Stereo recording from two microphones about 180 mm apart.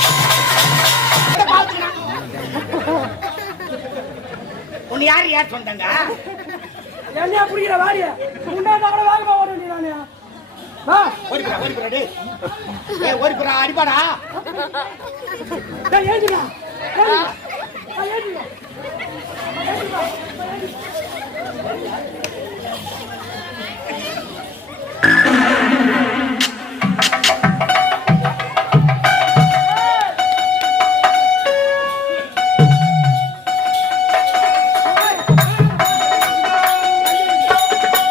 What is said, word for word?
உன்னை யாரு யார் சொன்னாங்க? என்னையா புரியல வாரிய முன்னாடி கூட வாங்க ஓடுறீ நானே வா ஓடிடா ஓடிடா டேய் ஏய் ஓடிடா அடிபாடா டேய் ஏஞ்சிடா ஏய் ஏஞ்சிடா ஏஞ்சிடா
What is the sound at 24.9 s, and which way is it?
Music, centre (ahead or behind).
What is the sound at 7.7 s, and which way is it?
Speech, 15° right (ahead or behind).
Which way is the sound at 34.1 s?
10° left (ahead or behind).